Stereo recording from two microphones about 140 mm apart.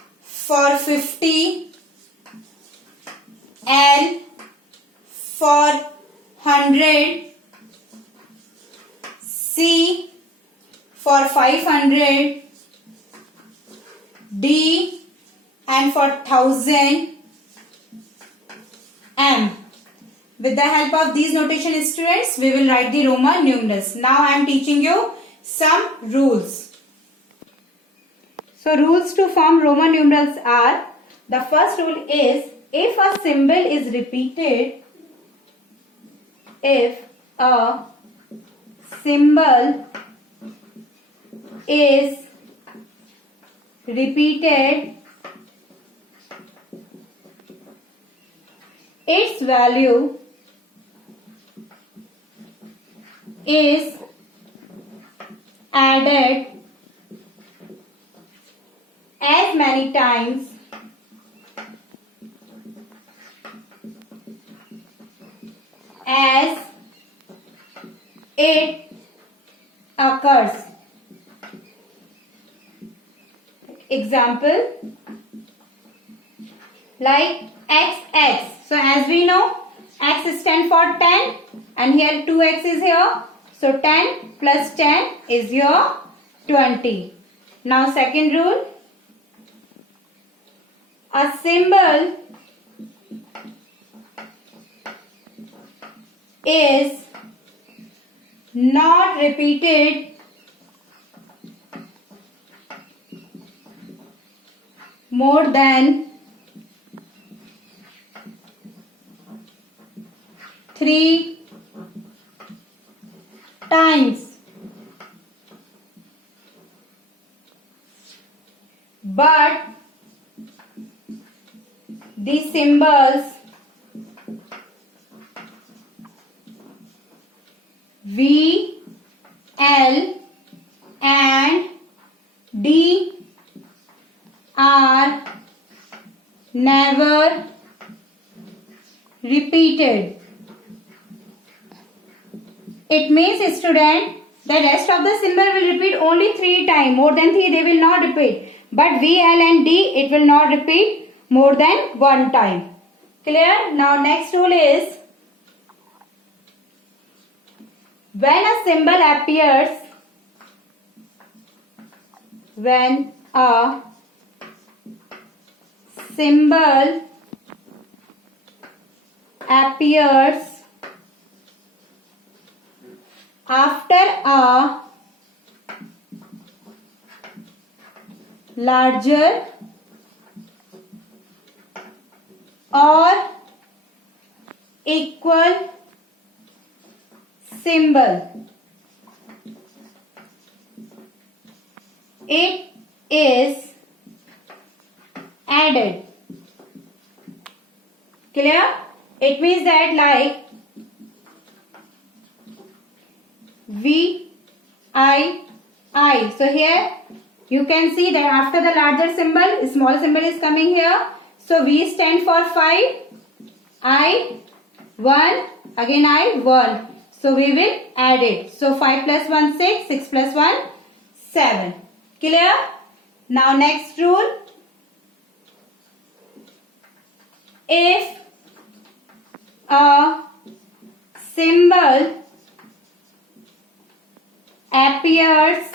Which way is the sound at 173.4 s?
60° left (ahead or behind).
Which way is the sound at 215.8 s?
45° left (ahead or behind).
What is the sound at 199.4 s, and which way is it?
A woman's voice, 70° left (ahead or behind).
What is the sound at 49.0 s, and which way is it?
A woman's voice, 45° left (ahead or behind).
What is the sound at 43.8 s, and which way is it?
A woman's voice, 50° left (ahead or behind).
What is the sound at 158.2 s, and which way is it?
A woman's voice, 80° left.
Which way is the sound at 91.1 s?
50° left (ahead or behind).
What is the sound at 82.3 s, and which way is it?
A woman's voice, 50° left (ahead or behind).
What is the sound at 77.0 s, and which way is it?
A woman's voice, 55° left (ahead or behind).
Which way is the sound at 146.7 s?
70° left (ahead or behind).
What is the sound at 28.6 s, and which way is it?
A woman's voice, 90° left.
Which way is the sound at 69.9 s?
50° left (ahead or behind).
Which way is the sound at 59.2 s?
65° left (ahead or behind).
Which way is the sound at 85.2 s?
50° left (ahead or behind).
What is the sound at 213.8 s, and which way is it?
A woman's voice, 45° left (ahead or behind).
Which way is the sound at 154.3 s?
65° left (ahead or behind).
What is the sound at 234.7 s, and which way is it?
A woman's voice, 50° left (ahead or behind).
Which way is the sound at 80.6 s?
50° left (ahead or behind).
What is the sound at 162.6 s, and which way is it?
A woman's voice, 70° left (ahead or behind).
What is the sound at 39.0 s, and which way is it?
A woman's voice, 50° left (ahead or behind).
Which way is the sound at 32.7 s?
75° left (ahead or behind).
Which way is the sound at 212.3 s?
40° left (ahead or behind).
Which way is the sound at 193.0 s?
60° left (ahead or behind).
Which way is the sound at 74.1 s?
60° left (ahead or behind).